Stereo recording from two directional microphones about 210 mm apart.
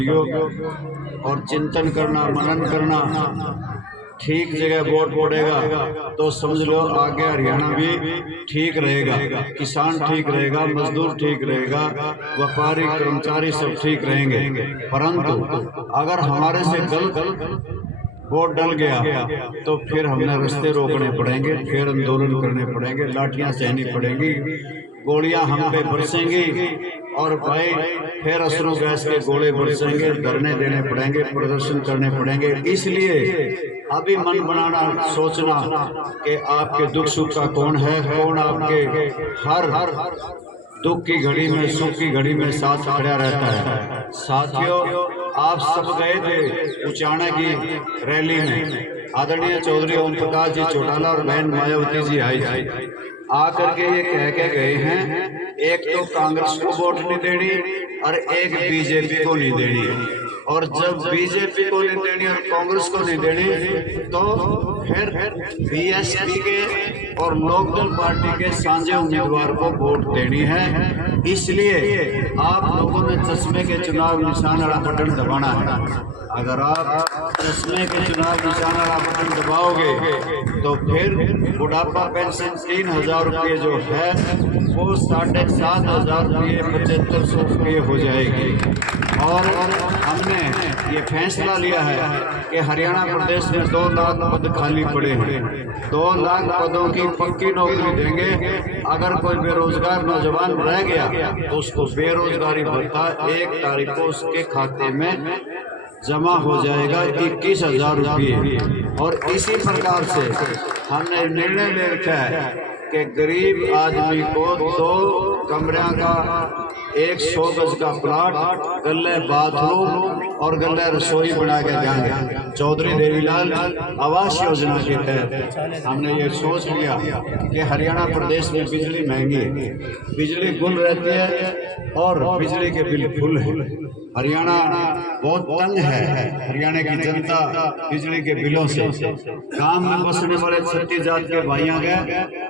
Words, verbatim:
और चिंतन करना, मनन करना, ठीक जगह वोट पड़ेगा तो समझ लो आगे हरियाणा भी ठीक रहेगा, किसान ठीक रहेगा, मजदूर ठीक रहेगा, व्यापारी कर्मचारी सब ठीक रहेंगे। परंतु अगर हमारे से गलत वोट डल गया तो फिर हमें रास्ते रोकने पड़ेंगे, फिर आंदोलन करने पड़ेंगे, लाठियां सहनी पड़ेंगी, गोलियां हम पे बरसेंगी और भाई फिर असरों गैस के गोले बरसेंगे, धरने देने पड़ेंगे, प्रदर्शन करने पड़ेंगे। इसलिए अभी मन बनाना, सोचना कि आपके दुख सुख का कौन है, कौन आपके हर हर दुख की घड़ी में, सुख की घड़ी में साथ खड़ा रहता है। साथियों, आप सब गए थे उचाना की रैली में, आदरणीय चौधरी ओम प्रकाश जी चौटाला और बहन मायावती जी आई थी। आकर के ये कह के गए हैं एक तो कांग्रेस को वोट नहीं देनी और एक बीजेपी को नहीं देनी, और जब बीजेपी को नहीं देनी और कांग्रेस को नहीं देनी तो फिर बीएसपी के और लोकदल पार्टी के साझे उम्मीदवार को वोट देनी है। इसलिए आप लोगों ने चश्मे के चुनाव निशान वाला बटन दबाना है। अगर आप चश्मे के चुनाव निशान वाला बटन दबाओगे तो फिर बुढ़ापा पेंशन तीन हजार रुपये जो है वो साढ़े सात हजार रुपये पचहत्तर सौ रुपये हो जाएगी। और हमने ये फैसला लिया है कि हरियाणा प्रदेश में दो लाख पद खाली पड़े हैं, दो लाख पदों की पक्की नौकरी देंगे। अगर कोई बेरोजगार नौजवान रह गया तो उसको बेरोजगारी भत्ता एक तारीख को उसके खाते में जमा हो जाएगा इक्कीस हजार रुपये। और इसी प्रकार से हमने निर्णय ले रखा है कि गरीब आदमी को दो कमरे का एक सौ गज का प्लाट, गले बाथरूम और गले रसोई बना के देंगे। चौधरी देवीलाल आवास योजना के तहत हमने ये सोच लिया कि हरियाणा प्रदेश में बिजली महंगी है, बिजली गुल रहती है और बिजली के बिल फुल है। हरियाणा बहुत तंग है, हरियाणा की जनता बिजली के बिलों से। गांव में बसने वाले छत्तीस जात के भाइयों के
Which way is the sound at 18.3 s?
25° right (ahead or behind).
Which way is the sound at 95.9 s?
25° right (ahead or behind).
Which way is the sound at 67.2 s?
25° right (ahead or behind).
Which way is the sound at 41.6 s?
25° right (ahead or behind).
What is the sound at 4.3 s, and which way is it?
A man's voice, 25° right (ahead or behind).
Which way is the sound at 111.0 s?
25° right (ahead or behind).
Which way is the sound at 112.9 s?
60° right (ahead or behind).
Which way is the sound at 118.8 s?
25° right (ahead or behind).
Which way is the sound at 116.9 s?
60° right (ahead or behind).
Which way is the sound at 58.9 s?
25° right (ahead or behind).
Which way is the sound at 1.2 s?
25° right (ahead or behind).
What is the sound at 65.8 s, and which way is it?
A man's voice, 20° right (ahead or behind).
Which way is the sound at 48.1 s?
25° right (ahead or behind).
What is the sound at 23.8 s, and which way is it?
A man's voice, 25° right (ahead or behind).